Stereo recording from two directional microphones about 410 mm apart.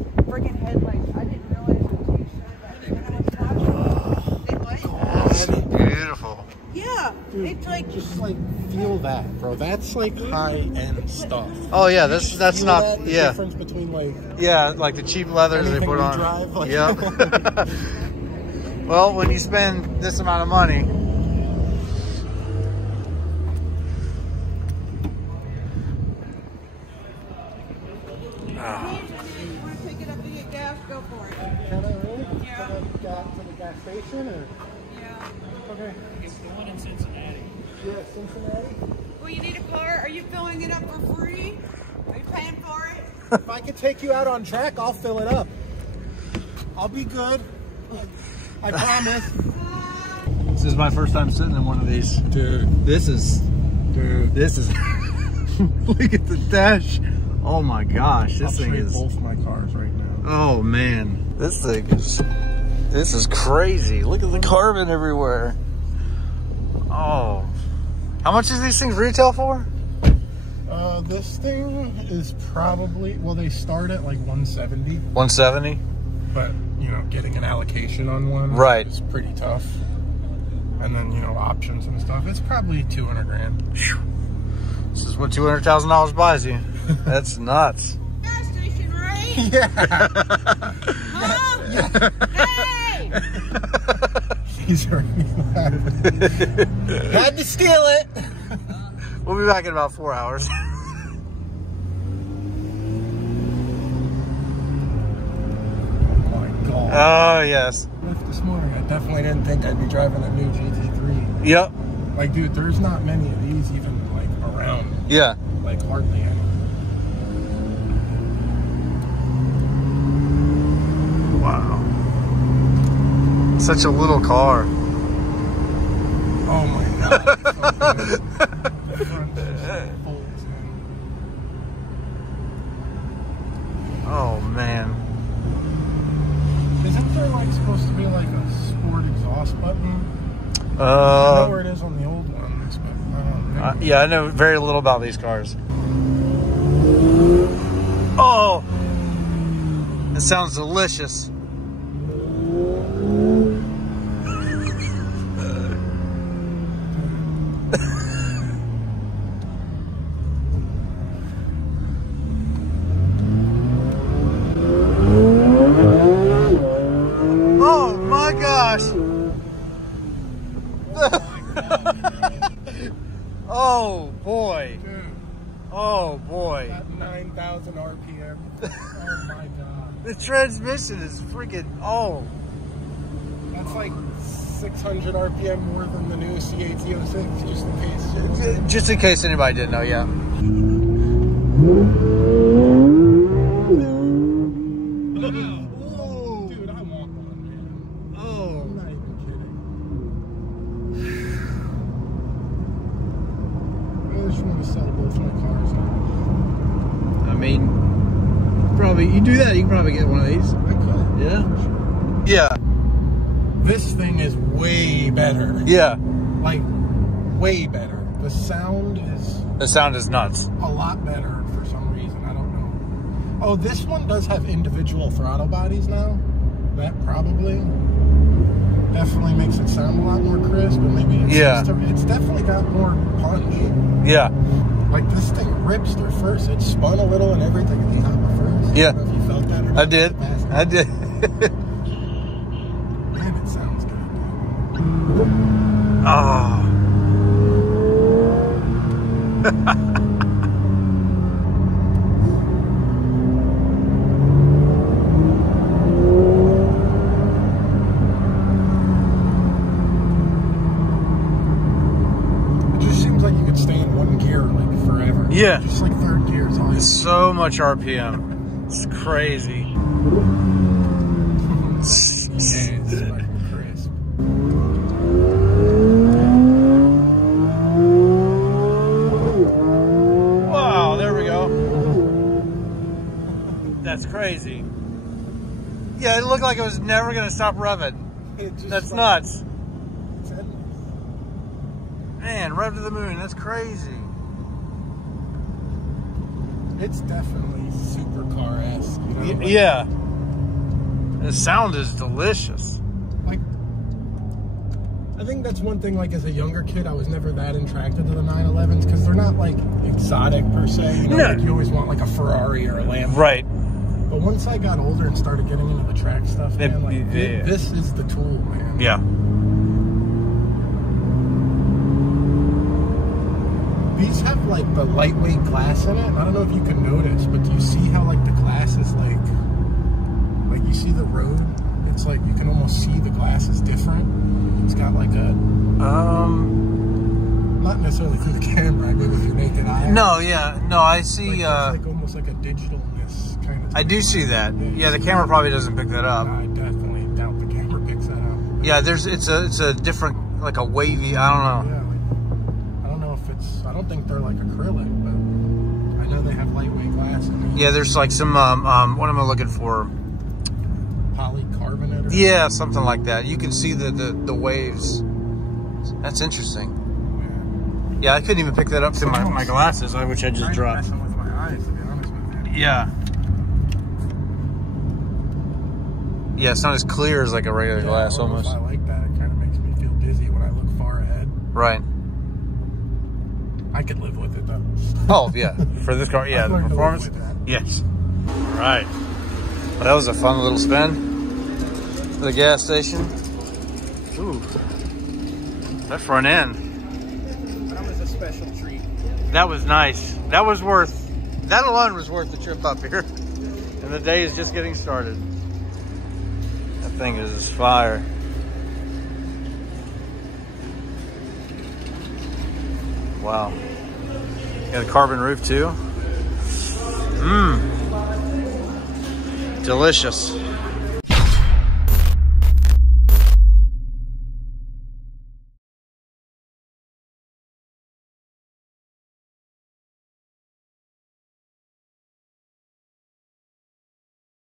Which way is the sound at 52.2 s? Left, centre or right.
Centre.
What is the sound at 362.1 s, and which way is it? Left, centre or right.
Speech, centre.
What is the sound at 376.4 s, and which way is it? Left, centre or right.
Speech, centre.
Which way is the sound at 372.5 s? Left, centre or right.
Centre.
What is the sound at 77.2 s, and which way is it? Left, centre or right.
Speech, right.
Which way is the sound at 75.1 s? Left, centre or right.
Centre.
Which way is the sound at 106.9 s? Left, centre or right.
Centre.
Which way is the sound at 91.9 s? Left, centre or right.
Centre.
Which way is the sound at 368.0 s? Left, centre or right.
Centre.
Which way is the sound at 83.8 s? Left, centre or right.
Centre.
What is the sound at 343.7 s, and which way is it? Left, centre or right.
Speech, centre.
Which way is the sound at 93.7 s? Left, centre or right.
Centre.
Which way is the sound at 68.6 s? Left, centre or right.
Centre.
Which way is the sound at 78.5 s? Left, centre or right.
Centre.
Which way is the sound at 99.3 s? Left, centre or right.
Centre.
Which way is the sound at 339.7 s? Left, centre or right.
Centre.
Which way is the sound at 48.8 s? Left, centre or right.
Right.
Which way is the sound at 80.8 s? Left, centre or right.
Centre.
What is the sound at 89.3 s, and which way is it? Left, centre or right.
Speech, centre.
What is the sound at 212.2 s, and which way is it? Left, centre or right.
Speech, centre.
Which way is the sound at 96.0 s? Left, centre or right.
Centre.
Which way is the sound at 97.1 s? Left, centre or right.
Right.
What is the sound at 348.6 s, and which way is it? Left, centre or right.
Speech, centre.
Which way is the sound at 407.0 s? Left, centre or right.
Centre.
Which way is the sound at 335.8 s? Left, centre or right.
Centre.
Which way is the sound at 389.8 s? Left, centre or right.
Centre.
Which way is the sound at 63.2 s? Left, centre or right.
Centre.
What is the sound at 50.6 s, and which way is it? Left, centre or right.
Speech, centre.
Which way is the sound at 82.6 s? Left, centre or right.
Right.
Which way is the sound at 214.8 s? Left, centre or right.
Centre.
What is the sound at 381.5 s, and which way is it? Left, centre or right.
Speech, centre.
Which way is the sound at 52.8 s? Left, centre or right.
Centre.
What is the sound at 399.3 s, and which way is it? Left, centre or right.
Speech, centre.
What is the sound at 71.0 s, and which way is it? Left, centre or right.
Speech, right.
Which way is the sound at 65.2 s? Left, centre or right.
Centre.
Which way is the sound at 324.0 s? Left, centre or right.
Right.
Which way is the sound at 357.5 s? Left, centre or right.
Centre.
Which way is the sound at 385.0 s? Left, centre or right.
Centre.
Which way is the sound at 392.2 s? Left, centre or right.
Centre.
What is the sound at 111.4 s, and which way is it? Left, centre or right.
Speech, centre.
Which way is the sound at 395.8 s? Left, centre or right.
Centre.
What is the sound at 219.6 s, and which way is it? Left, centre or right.
Speech, centre.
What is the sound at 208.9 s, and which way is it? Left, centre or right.
Speech, centre.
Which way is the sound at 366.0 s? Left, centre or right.
Centre.